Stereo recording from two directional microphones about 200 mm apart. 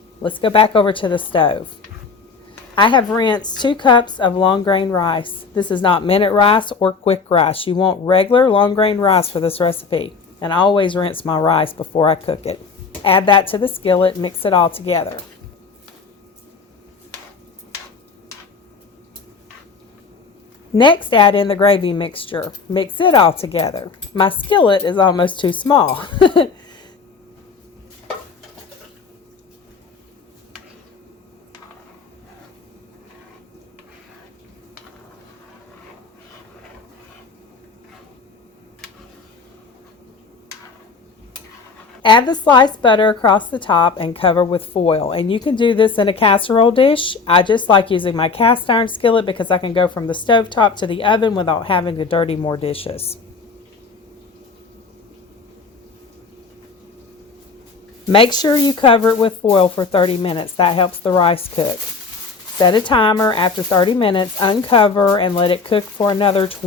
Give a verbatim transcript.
Let's go back over to the stove. I have rinsed two cups of long grain rice. This is not minute rice or quick rice. You want regular long grain rice for this recipe. And I always rinse my rice before I cook it. Add that to the skillet, mix it all together. Next, add in the gravy mixture. Mix it all together. My skillet is almost too small. Add the sliced butter across the top and cover with foil. And you can do this in a casserole dish. I just like using my cast iron skillet because I can go from the stovetop to the oven without having to dirty more dishes. Make sure you cover it with foil for thirty minutes. That helps the rice cook. Set a timer. After thirty minutes, uncover and let it cook for another twenty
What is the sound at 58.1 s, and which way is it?
Speech, 25° left (ahead or behind).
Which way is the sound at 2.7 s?
25° left (ahead or behind).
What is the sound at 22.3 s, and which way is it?
A woman's voice, 15° left (ahead or behind).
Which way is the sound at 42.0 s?
20° left (ahead or behind).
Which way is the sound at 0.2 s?
25° left (ahead or behind).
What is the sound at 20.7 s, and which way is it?
Speech, 25° left (ahead or behind).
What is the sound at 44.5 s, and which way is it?
Speech, 25° left (ahead or behind).